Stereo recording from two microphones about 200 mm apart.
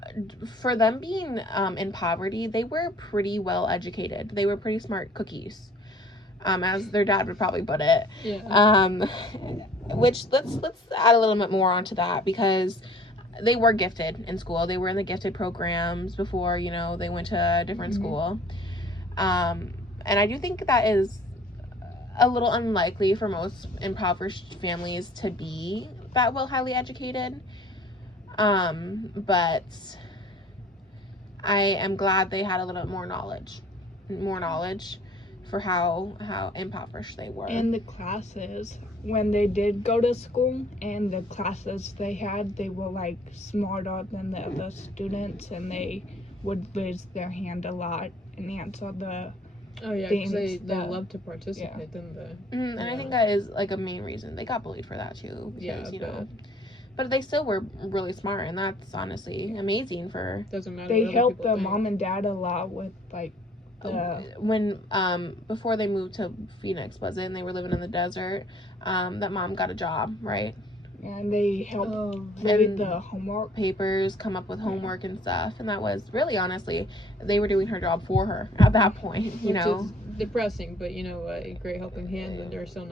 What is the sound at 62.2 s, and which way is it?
Speech, 30° left (ahead or behind).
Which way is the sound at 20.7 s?
20° left (ahead or behind).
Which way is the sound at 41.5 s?
35° left (ahead or behind).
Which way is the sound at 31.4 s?
20° left (ahead or behind).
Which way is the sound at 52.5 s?
20° left (ahead or behind).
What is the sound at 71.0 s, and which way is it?
Speech, 35° left (ahead or behind).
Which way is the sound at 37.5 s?
35° left (ahead or behind).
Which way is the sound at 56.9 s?
20° left (ahead or behind).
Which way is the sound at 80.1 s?
Centre (ahead or behind).